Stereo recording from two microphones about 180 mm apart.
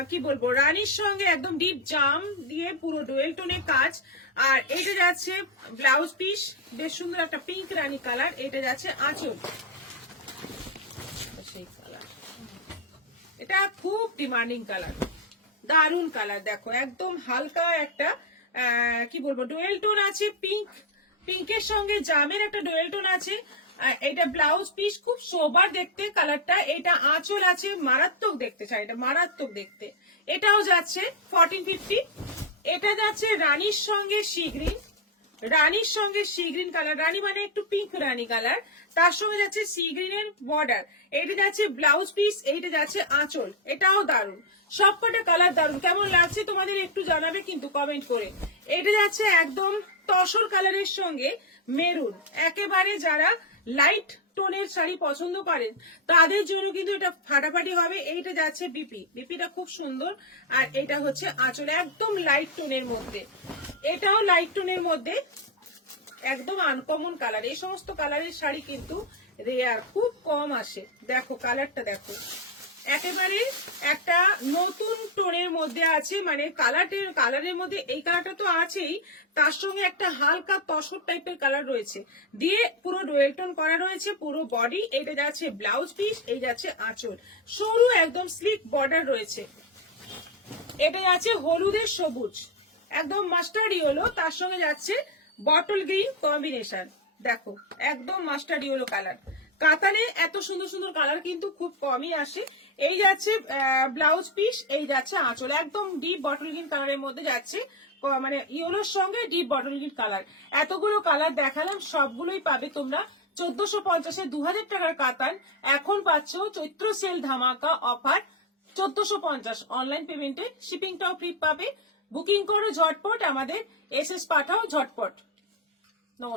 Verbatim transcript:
কি বলবো, রানীর সঙ্গে একদম ডিপ জাম দিয়ে পুরো ডুয়েল টোনের কাজ। আর এটা যাচ্ছে ব্লাউজ পিস, বেশ সুন্দর একটা পিঙ্ক রানী কালার। এটা যাচ্ছে আঁচল, সেই কালার, এটা খুব ডিমান্ডিং কালার, দারুন কালার। দেখো একদম হালকা একটা কি বলবো ডুয়েল টোন আছে, পিঙ্ক পিঙ্কের সঙ্গে জামের একটা ডুয়েল টোন আছে। এটা ব্লাউজ পিস, খুব সোবার দেখতে কালারটা। এটা আঁচল আছে, মারাত্মক দেখতে চাই, এটা মারাত্মক দেখতে। এটাও যাচ্ছে ফোরটিন ফিফটি। এটা যাচ্ছে রানীর সঙ্গে সি গ্রিন, রানীর সঙ্গে সি গ্রিন কালার, রানী মানে একটু পিঙ্ক রানী কালার, তার সঙ্গে যাচ্ছে সি গ্রিনের বর্ডার। এইটা যাচ্ছে ব্লাউজ পিস, এইটা যাচ্ছে আঁচল। এটাও দারুন, সবকটা কালার দারুন। কেমন লাগছে তোমাদের একটু জানাবে কিন্তু কমেন্ট করে। এটা যাচ্ছে একদম তসর কালারের সঙ্গে মেরুন, একেবারে যারা লাইট টোনের শাড়ি পছন্দ করেন তাদের জন্য কিন্তু এটা ফাটাফাটি হবে। এইটা যাচ্ছে বিপি, বিপিটা খুব সুন্দর। আর এটা হচ্ছে আঁচল, একদম লাইট টোনের মধ্যে, এটাও লাইট টোনের মধ্যে, একদম আনকমন কালার। এই সমস্ত কালারের শাড়ি কিন্তু রেয়ার, খুব কম আসে। দেখো কালারটা দেখো, একেবারে একটা নতুন টোনের মধ্যে আছে, মানে কালারের কালারের মধ্যে এই কালারটা তো আছেই, তার সঙ্গে একটা হালকা তসর টাইপের কালার রয়েছে, দিয়ে পুরো ডুয়েল টোন করা রয়েছে পুরো বডি। এটা যাচ্ছে ব্লাউজ পিস, এই যাচ্ছে আঁচল, সরু একদম স্লিক বর্ডার রয়েছে। এটা যাচ্ছে হলুদের সবুজ, একদম মাস্টার্ড ইয়েলো, তার সঙ্গে যাচ্ছে বটল গ্রিন কম্বিনেশন। দেখো একদম মাস্টার্ড ইয়েলো কালার। কাতানে এত সুন্দর সুন্দর কালার কিন্তু খুব কমই আসে। এই যাচ্ছে ব্লাউজ পিস, এই যাচ্ছে আঁচল, একদম ডিপ বটল গ্রিন কালারের মধ্যে যাচ্ছে, মানে ইয়েলোর সঙ্গে ডিপ বটল গ্রিন কালার। এতগুলো কালার দেখালাম, সবগুলোই পাবে তোমরা চোদ্দশো পঞ্চাশে দু হাজার টাকার কাতান এখন পাচ্ছ চৈত্র সেল ধামাকা অফার চোদ্দশো পঞ্চাশ। অনলাইন পেমেন্টে শিপিংটাও ফ্রি পাবে। বুকিং করো ঝটপট, আমাদের এস এস পাঠাও ঝটপট।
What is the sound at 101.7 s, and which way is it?
Speech, 40° left (ahead or behind).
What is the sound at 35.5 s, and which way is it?
A woman's voice, 55° left (ahead or behind).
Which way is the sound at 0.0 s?
60° left (ahead or behind).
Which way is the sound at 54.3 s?
55° left (ahead or behind).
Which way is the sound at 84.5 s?
50° left (ahead or behind).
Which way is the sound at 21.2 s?
55° left (ahead or behind).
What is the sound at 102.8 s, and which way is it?
A woman's voice, 25° left (ahead or behind).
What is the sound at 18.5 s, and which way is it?
A woman's voice, 50° left (ahead or behind).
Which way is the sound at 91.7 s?
55° left (ahead or behind).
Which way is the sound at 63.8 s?
50° left (ahead or behind).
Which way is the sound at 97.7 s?
70° left (ahead or behind).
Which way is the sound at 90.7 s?
40° left (ahead or behind).